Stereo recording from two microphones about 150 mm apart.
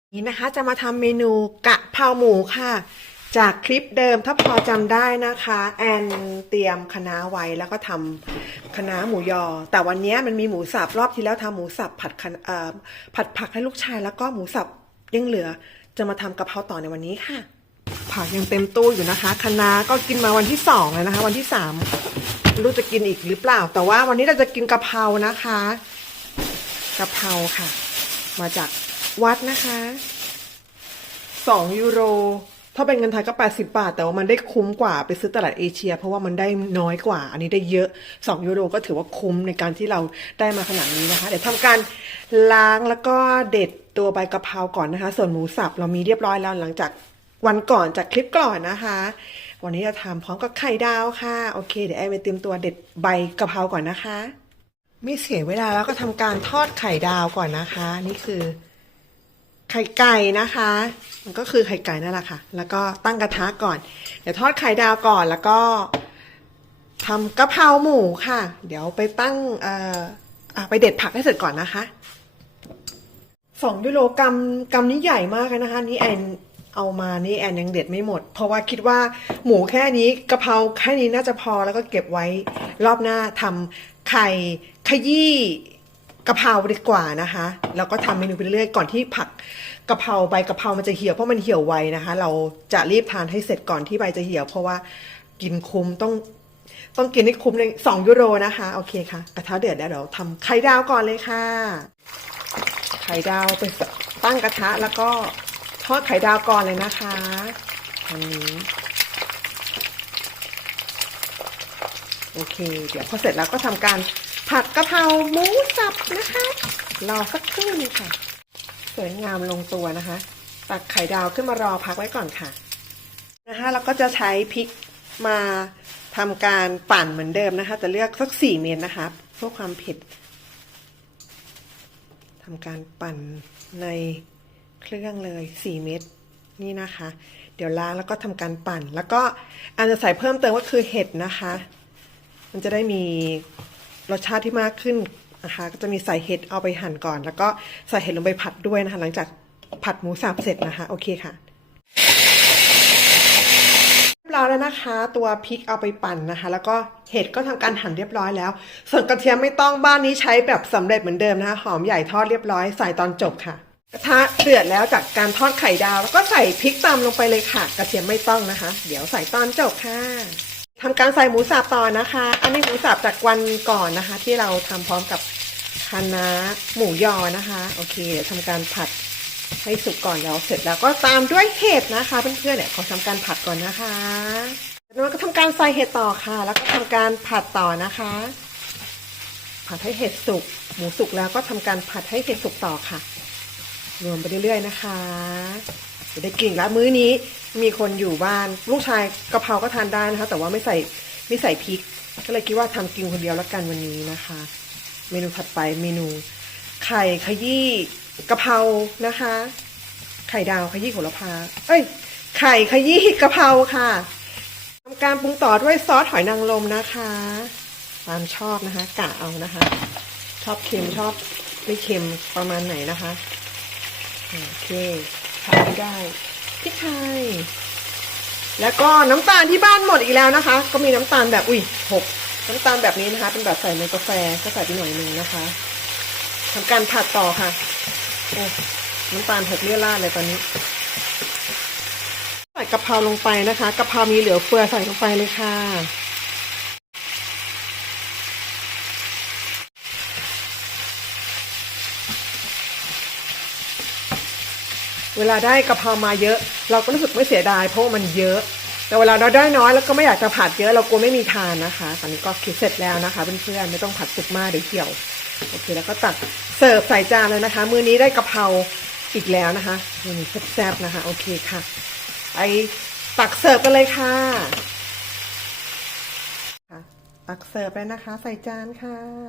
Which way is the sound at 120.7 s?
5° right (ahead or behind).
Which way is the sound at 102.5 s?
25° right (ahead or behind).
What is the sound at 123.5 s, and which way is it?
A woman's voice, centre (ahead or behind).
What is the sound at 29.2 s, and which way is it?
Speech, centre (ahead or behind).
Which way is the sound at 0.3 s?
Centre (ahead or behind).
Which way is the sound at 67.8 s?
10° left (ahead or behind).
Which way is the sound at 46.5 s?
Centre (ahead or behind).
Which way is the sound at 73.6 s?
10° left (ahead or behind).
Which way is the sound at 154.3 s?
Centre (ahead or behind).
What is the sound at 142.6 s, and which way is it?
A woman's voice, 5° right (ahead or behind).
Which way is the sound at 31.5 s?
5° right (ahead or behind).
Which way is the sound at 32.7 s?
5° right (ahead or behind).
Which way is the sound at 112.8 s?
15° right (ahead or behind).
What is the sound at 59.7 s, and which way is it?
Speech, 10° left (ahead or behind).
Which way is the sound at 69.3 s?
10° right (ahead or behind).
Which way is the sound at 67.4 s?
Centre (ahead or behind).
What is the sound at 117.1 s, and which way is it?
A woman's voice, 10° right (ahead or behind).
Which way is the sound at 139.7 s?
Centre (ahead or behind).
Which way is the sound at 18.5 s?
5° left (ahead or behind).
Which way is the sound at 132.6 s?
5° right (ahead or behind).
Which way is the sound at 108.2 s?
25° right (ahead or behind).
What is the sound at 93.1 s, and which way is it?
Speech, 5° left (ahead or behind).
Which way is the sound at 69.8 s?
Centre (ahead or behind).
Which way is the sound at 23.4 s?
Centre (ahead or behind).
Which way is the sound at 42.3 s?
Centre (ahead or behind).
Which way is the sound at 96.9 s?
10° left (ahead or behind).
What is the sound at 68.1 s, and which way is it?
Speech, centre (ahead or behind).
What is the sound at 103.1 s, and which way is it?
Speech, 10° right (ahead or behind).